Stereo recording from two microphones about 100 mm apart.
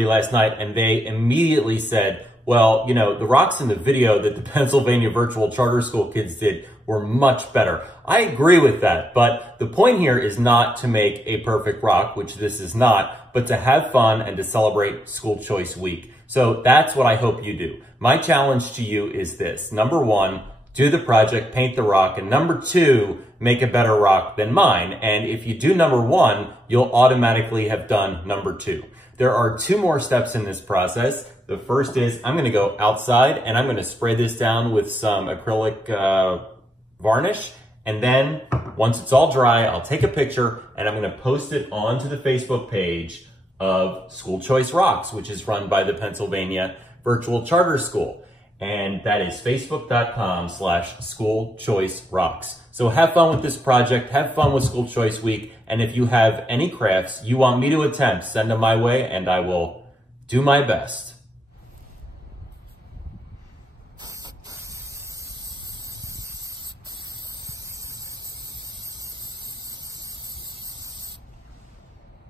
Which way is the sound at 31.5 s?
Centre (ahead or behind).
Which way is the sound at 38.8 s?
15° right (ahead or behind).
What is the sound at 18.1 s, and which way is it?
Speech, 20° right (ahead or behind).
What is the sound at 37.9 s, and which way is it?
Speech, 5° right (ahead or behind).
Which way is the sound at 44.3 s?
15° right (ahead or behind).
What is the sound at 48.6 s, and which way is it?
Speech, centre (ahead or behind).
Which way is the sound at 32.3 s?
15° right (ahead or behind).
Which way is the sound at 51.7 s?
20° right (ahead or behind).